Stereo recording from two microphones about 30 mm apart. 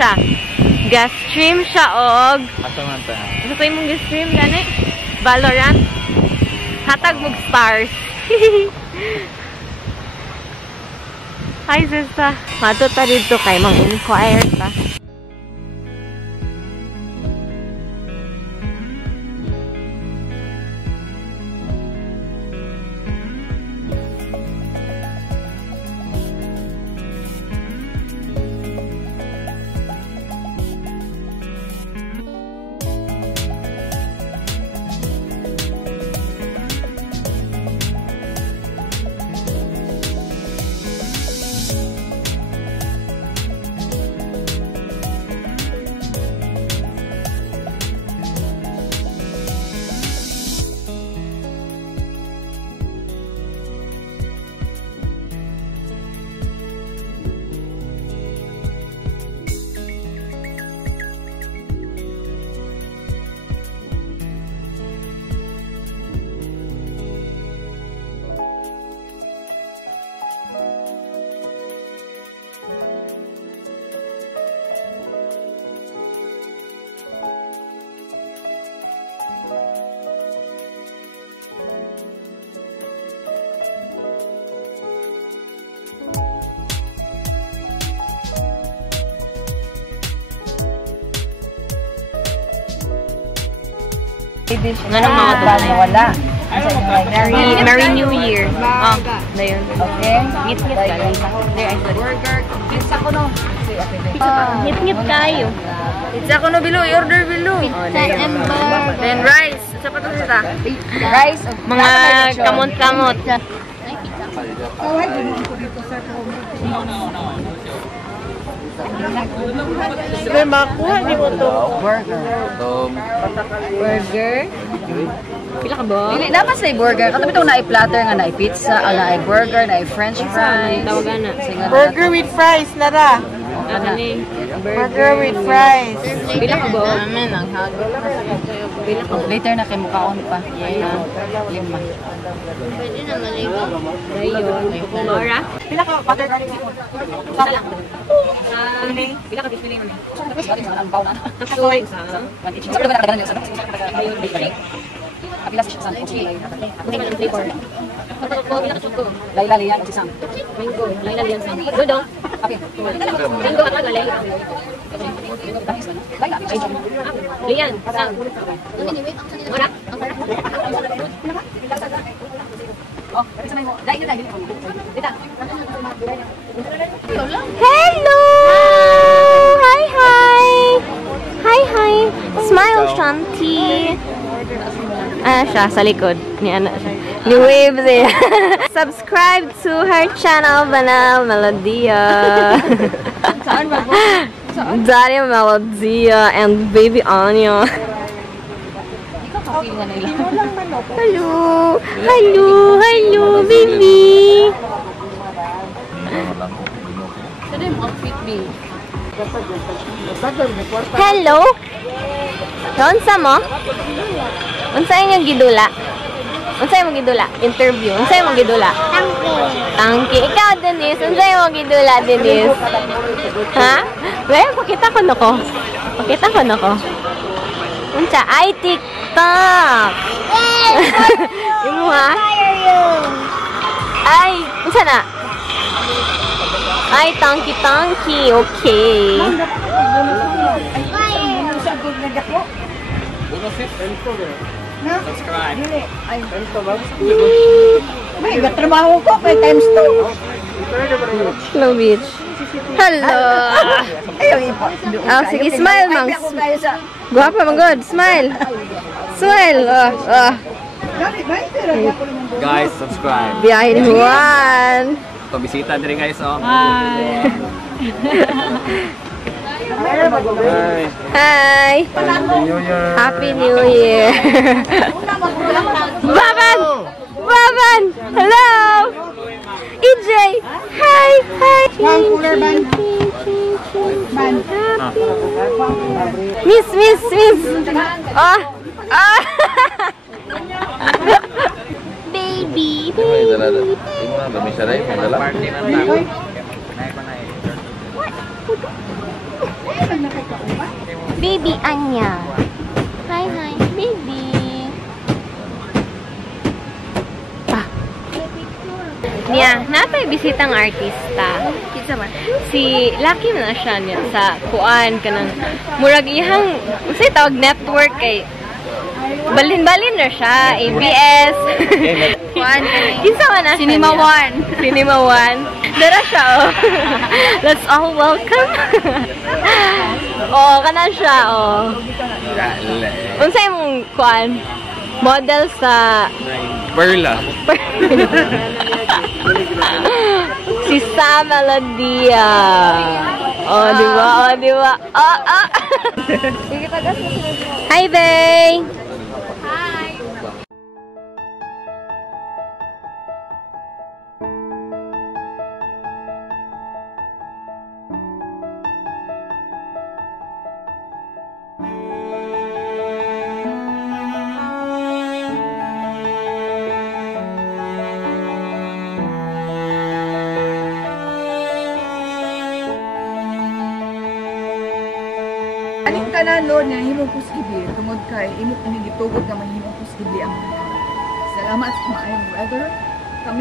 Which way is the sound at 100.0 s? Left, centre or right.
Left.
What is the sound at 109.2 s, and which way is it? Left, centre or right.
A woman's voice, centre.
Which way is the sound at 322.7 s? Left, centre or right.
Right.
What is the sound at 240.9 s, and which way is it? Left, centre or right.
Children playing, right.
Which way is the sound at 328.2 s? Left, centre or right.
Centre.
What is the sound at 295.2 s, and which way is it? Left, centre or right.
Speech, centre.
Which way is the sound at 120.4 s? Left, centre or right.
Left.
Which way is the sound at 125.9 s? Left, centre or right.
Centre.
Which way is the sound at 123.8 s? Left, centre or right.
Centre.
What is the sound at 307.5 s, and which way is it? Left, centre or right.
Vehicle, right.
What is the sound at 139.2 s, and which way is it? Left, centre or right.
A woman's voice, left.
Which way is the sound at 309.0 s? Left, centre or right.
Centre.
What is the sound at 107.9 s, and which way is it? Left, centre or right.
Speech, left.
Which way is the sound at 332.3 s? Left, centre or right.
Centre.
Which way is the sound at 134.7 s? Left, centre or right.
Centre.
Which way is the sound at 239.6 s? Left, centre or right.
Right.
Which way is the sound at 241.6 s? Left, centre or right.
Centre.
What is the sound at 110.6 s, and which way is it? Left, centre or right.
Speech, centre.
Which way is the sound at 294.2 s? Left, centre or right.
Centre.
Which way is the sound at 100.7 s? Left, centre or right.
Centre.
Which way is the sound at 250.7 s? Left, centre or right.
Centre.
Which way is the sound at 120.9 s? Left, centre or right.
Left.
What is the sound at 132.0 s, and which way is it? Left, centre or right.
Speech, right.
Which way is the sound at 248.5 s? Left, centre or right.
Left.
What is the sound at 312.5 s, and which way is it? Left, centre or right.
A woman's voice, centre.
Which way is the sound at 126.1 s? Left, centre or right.
Left.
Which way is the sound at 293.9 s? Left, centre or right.
Centre.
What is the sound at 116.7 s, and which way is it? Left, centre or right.
Speech, centre.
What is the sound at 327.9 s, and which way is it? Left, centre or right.
A woman's voice, right.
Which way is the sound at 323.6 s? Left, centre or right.
Centre.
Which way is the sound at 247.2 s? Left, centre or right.
Right.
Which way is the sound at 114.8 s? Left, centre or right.
Centre.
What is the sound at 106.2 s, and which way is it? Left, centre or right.
Speech, centre.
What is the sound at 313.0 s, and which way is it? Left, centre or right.
A woman's voice, centre.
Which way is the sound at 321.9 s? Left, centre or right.
Centre.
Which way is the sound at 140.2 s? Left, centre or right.
Centre.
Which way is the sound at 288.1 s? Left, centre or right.
Centre.